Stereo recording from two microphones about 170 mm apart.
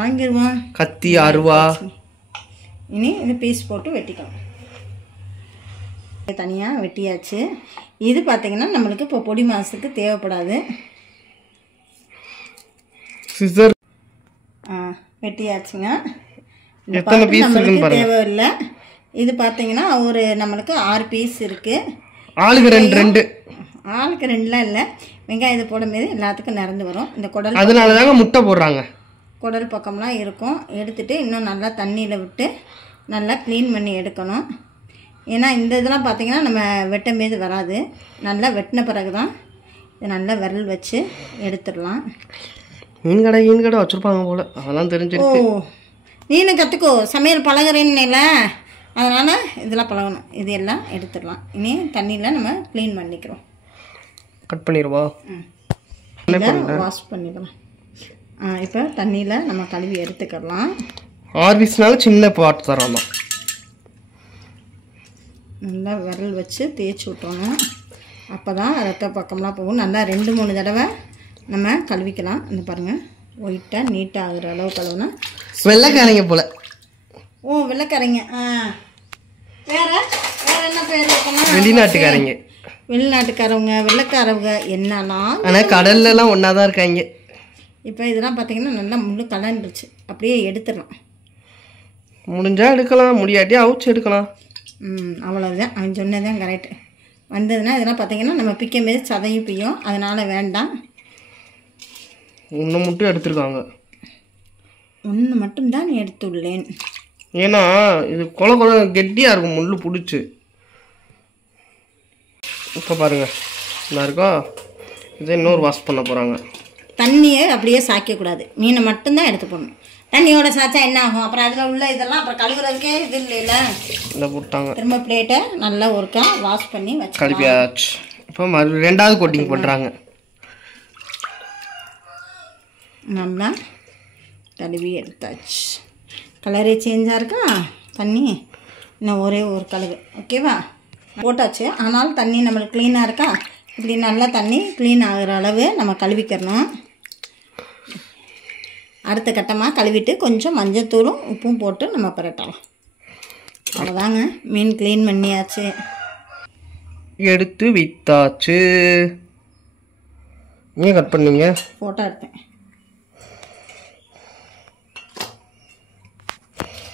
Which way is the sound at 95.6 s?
45° right (ahead or behind).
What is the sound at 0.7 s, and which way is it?
Speech, centre (ahead or behind).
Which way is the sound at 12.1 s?
5° left (ahead or behind).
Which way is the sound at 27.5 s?
Centre (ahead or behind).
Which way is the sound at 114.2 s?
Centre (ahead or behind).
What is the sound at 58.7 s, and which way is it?
Speech, 55° right (ahead or behind).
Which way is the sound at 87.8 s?
50° right (ahead or behind).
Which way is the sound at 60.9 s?
Centre (ahead or behind).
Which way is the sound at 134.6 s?
50° right (ahead or behind).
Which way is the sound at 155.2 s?
55° right (ahead or behind).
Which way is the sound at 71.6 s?
55° right (ahead or behind).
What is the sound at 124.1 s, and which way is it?
Speech, centre (ahead or behind).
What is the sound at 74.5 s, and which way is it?
A man's voice, centre (ahead or behind).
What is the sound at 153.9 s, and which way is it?
Speech, 40° right (ahead or behind).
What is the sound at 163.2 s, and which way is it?
Wheeze, 20° right (ahead or behind).